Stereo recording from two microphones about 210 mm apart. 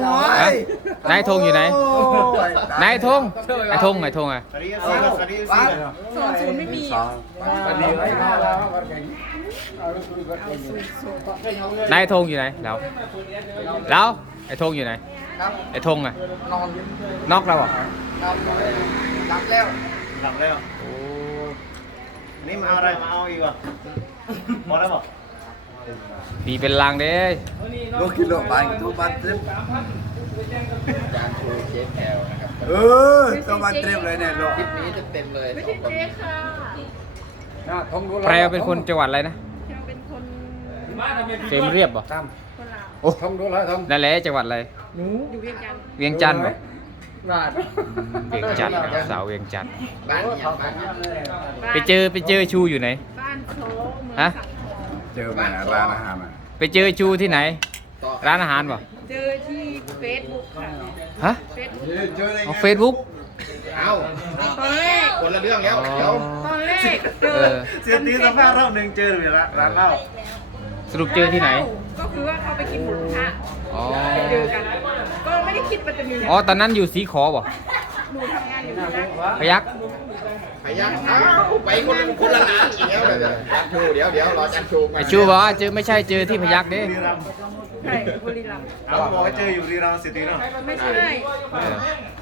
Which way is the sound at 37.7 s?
10° left (ahead or behind).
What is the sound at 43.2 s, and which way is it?
Speech, 10° left (ahead or behind).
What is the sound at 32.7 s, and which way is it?
Speech, 15° left (ahead or behind).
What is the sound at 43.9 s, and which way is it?
Speech, centre (ahead or behind).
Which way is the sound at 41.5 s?
20° right (ahead or behind).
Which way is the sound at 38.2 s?
Centre (ahead or behind).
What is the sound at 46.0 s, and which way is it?
Speech, centre (ahead or behind).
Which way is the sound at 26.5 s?
5° right (ahead or behind).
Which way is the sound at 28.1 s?
15° left (ahead or behind).